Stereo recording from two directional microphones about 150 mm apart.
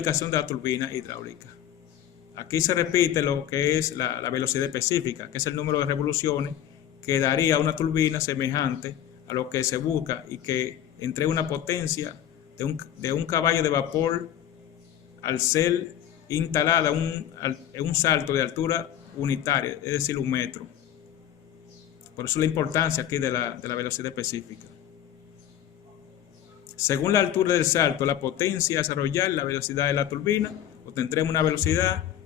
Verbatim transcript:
aplicación de la turbina hidráulica. Aquí se repite lo que es la, la velocidad específica, que es el número de revoluciones que daría una turbina semejante a lo que se busca y que entrega una potencia de un, de un caballo de vapor al ser instalada un, en un salto de altura unitaria, es decir, un metro. Por eso la importancia aquí de la, de la velocidad específica. Según la altura del salto, la potencia a desarrollar, la velocidad de la turbina, obtendremos una velocidad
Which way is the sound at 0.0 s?
20° left (ahead or behind).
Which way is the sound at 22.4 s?
20° left (ahead or behind).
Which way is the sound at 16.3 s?
20° left (ahead or behind).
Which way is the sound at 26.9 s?
20° left (ahead or behind).